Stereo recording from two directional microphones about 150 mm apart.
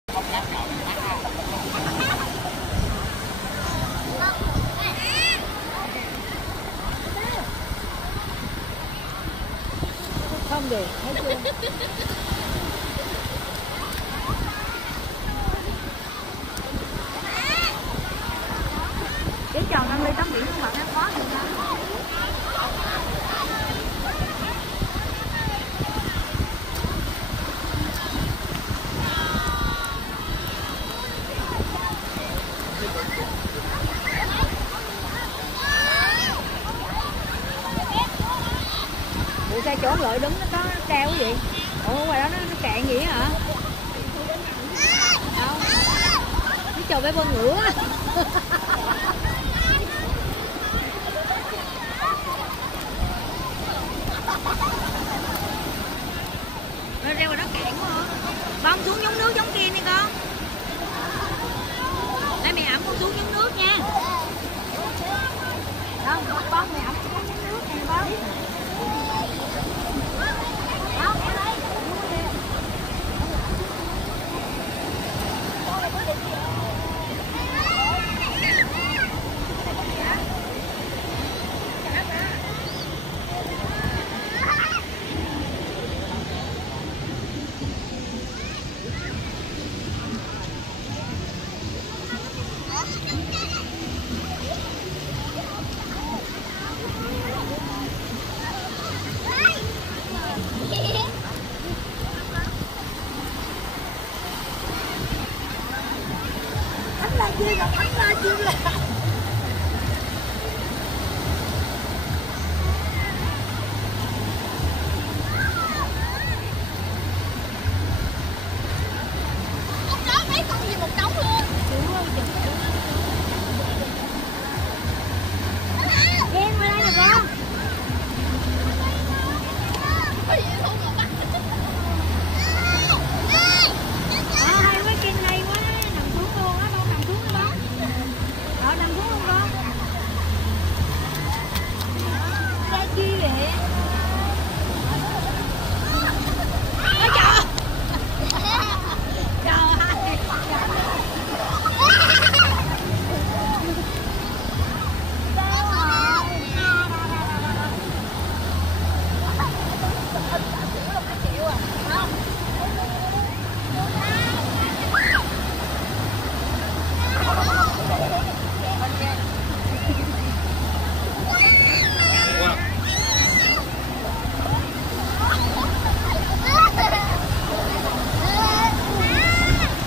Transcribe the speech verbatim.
사람들 할게요. Cái chồng anh đi tắm biển nhưng mà nó khó rồi đó. Ủa sao chỗ lợi đứng nó có treo cái gì? Ủa ngoài đó nó, nó cạn gì hả? Đâu? Cái chồng bé bơ ngửa. Nó reo vào đó cạn quá hả? Bông xuống nhúng nước giống kia đi con. Đây mẹ ẩm con xuống nhúng nước nha. Không, bông mẹ ẩm xuống nhúng nước nè bông. Bông ở đây.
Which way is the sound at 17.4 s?
10° left (ahead or behind).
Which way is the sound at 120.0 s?
Centre (ahead or behind).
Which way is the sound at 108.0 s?
10° right (ahead or behind).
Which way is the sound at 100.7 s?
35° right (ahead or behind).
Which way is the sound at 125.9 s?
35° left (ahead or behind).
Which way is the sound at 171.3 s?
35° left (ahead or behind).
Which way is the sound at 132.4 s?
25° left (ahead or behind).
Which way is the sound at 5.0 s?
55° right (ahead or behind).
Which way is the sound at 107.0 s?
20° right (ahead or behind).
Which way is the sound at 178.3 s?
20° left (ahead or behind).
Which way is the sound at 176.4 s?
20° left (ahead or behind).